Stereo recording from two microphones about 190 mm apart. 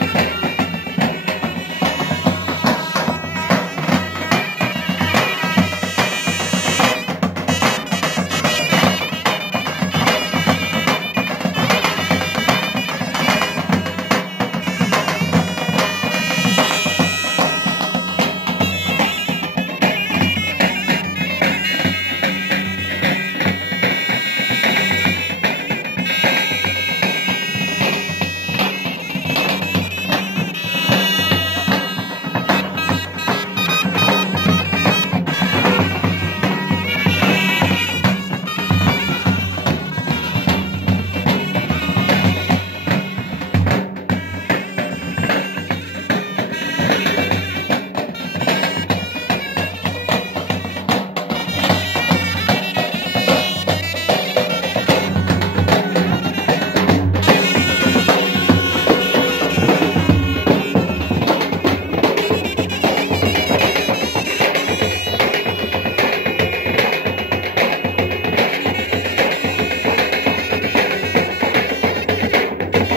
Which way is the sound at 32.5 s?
20° right (ahead or behind).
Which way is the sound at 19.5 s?
45° right (ahead or behind).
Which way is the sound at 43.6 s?
45° left (ahead or behind).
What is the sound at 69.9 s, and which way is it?
Music, 55° right (ahead or behind).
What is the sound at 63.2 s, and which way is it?
Music, 50° right (ahead or behind).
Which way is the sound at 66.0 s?
45° right (ahead or behind).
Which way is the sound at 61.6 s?
35° right (ahead or behind).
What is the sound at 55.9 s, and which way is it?
Music, 55° left (ahead or behind).